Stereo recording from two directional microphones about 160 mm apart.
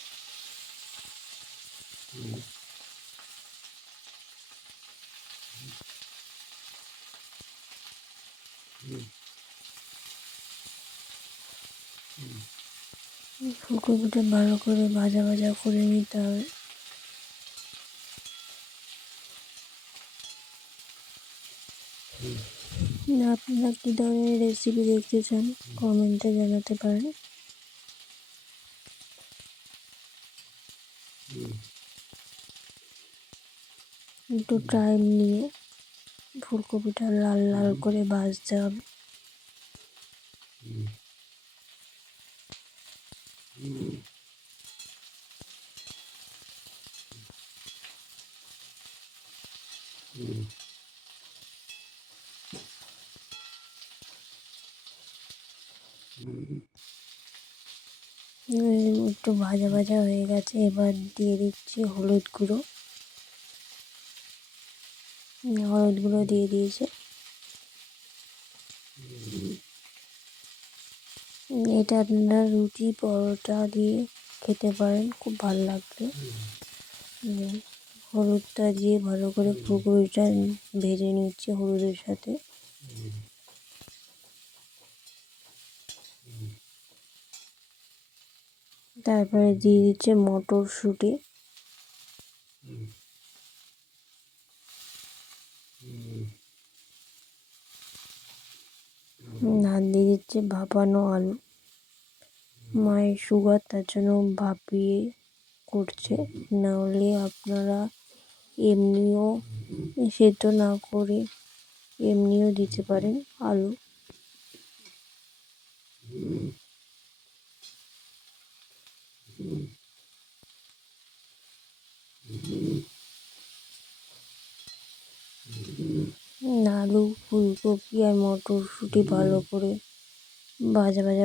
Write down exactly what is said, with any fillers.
ফুলকপিটা ভালো করে ভাজা ভাজা করে নিতে হবে। আপনারা কি ধরনের রেসিপি দেখতে চান কমেন্টে জানাতে পারেন। একটু টাইম নিয়ে ফুলকপিটা লাল লাল করে ভাজতে হবে। একটু ভাজা ভাজা হয়ে গেছে, এবার দিয়ে দিচ্ছি হলুদ গুঁড়ো। হলুদ গুঁড়ো দিয়ে দিয়েছে। এটা আপনারা রুটি পরোটা দিয়ে খেতে পারেন, খুব ভালো লাগবে। হলুদটা দিয়ে ভালো করে ফুলকপিটা ভেজে নিচ্ছি হলুদের সাথে। তারপরে দিয়ে দিচ্ছে মটরশুঁটি। আর দিয়ে দিচ্ছে ভাপানো আলু। মায়ের সুগার, তার জন্য ভাপিয়ে করছে, না হলে আপনারা এমনিও সেদ্ধ না করে এমনিও দিতে পারেন আলু। আলু ফুলকপি আর মটরশুঁটি ভালো করে ভাজা ভাজা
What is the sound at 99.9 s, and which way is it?
Speech, 15° left (ahead or behind).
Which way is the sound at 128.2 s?
10° right (ahead or behind).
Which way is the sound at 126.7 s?
Centre (ahead or behind).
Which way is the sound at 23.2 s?
10° left (ahead or behind).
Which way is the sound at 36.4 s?
5° right (ahead or behind).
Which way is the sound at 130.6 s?
10° right (ahead or behind).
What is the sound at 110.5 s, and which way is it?
Speech, 5° right (ahead or behind).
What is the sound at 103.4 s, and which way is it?
Speech, centre (ahead or behind).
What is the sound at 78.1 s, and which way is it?
Speech, 10° right (ahead or behind).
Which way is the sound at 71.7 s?
15° left (ahead or behind).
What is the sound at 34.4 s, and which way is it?
Speech, centre (ahead or behind).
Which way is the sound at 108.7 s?
Centre (ahead or behind).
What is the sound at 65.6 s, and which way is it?
Speech, 10° right (ahead or behind).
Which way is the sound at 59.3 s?
Centre (ahead or behind).